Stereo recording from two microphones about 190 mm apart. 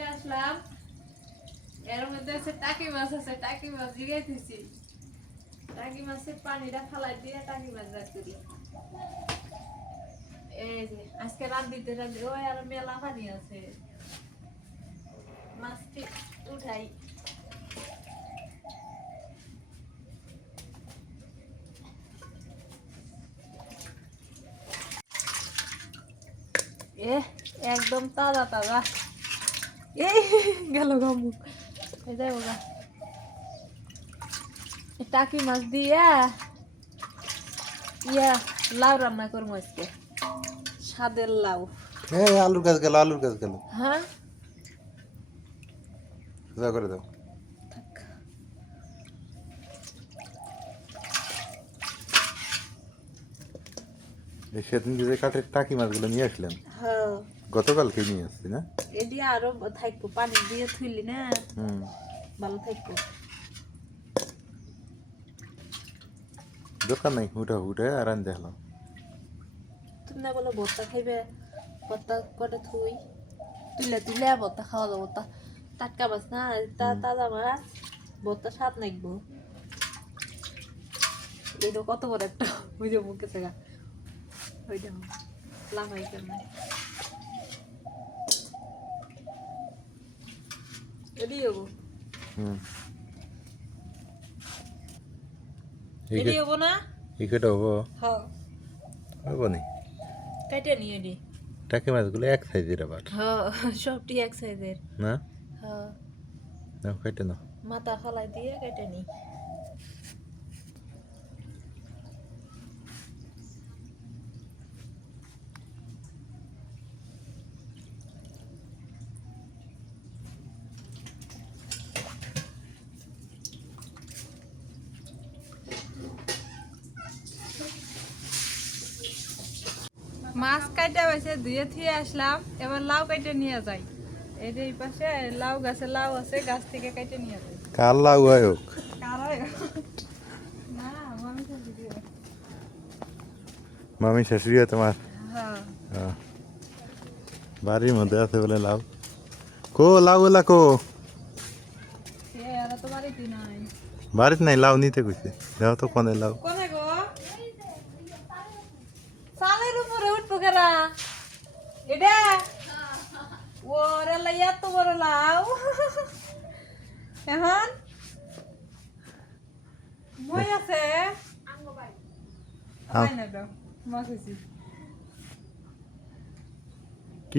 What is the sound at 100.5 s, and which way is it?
A woman's voice, 35° right (ahead or behind).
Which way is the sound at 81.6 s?
15° right (ahead or behind).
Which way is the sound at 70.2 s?
20° right (ahead or behind).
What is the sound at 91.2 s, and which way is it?
Speech, 15° left (ahead or behind).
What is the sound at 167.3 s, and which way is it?
Speech, 15° left (ahead or behind).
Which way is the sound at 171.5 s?
10° right (ahead or behind).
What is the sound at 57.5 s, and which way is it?
Speech, 10° left (ahead or behind).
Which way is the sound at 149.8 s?
20° left (ahead or behind).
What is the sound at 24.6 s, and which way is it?
Water, 15° right (ahead or behind).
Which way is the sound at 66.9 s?
10° left (ahead or behind).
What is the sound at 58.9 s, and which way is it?
Speech, 15° right (ahead or behind).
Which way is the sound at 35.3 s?
15° right (ahead or behind).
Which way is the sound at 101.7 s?
Centre (ahead or behind).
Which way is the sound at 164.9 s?
15° left (ahead or behind).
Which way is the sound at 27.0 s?
20° right (ahead or behind).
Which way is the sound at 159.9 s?
10° right (ahead or behind).